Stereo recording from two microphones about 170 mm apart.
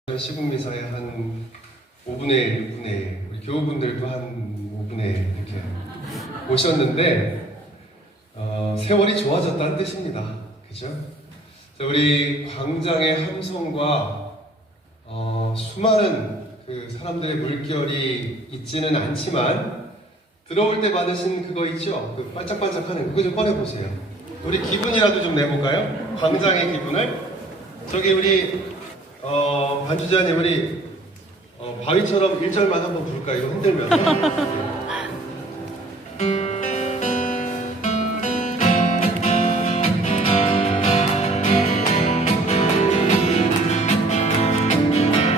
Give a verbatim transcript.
시국미사의 한 오분의 일, 육분의 일, 우리 교우분들도 한 오분의 일 이렇게 오셨는데 어, 세월이 좋아졌다는 뜻입니다. 그죠? 우리 광장의 함성과 어, 수많은 그 사람들의 물결이 있지는 않지만 들어올 때 받으신 그거 있죠? 그 반짝반짝하는 그거 좀 꺼내보세요. 우리 기분이라도 좀 내볼까요? 광장의 기분을. 저기 우리 어, 반주자님 우리 어, 바위처럼 일 절만 한번 부를까요? 이거 흔들면서.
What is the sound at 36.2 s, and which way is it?
Music, 40° left (ahead or behind).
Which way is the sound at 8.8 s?
35° left (ahead or behind).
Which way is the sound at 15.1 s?
35° left (ahead or behind).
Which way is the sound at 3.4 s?
35° left (ahead or behind).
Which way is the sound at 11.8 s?
35° left (ahead or behind).